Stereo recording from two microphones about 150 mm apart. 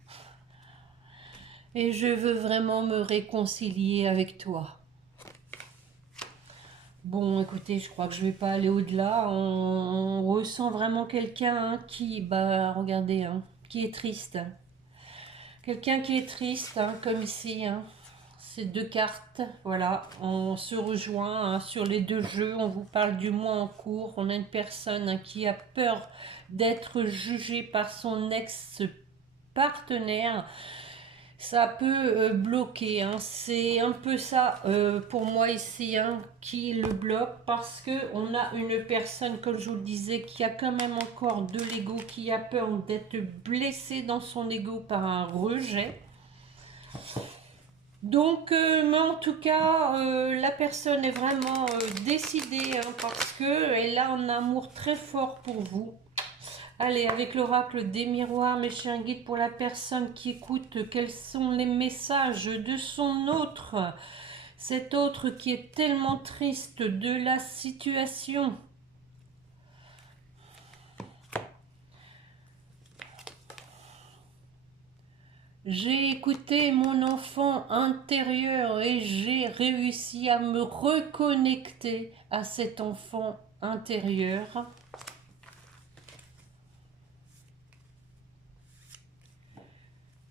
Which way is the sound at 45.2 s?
40° right (ahead or behind).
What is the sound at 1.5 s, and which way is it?
Speech, 45° right (ahead or behind).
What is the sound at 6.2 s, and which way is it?
Chopping, 5° left (ahead or behind).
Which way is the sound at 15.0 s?
40° right (ahead or behind).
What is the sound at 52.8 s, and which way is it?
Speech, centre (ahead or behind).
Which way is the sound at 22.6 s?
40° right (ahead or behind).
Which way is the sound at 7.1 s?
40° right (ahead or behind).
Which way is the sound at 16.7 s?
40° right (ahead or behind).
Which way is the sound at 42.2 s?
35° right (ahead or behind).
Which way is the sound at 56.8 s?
40° right (ahead or behind).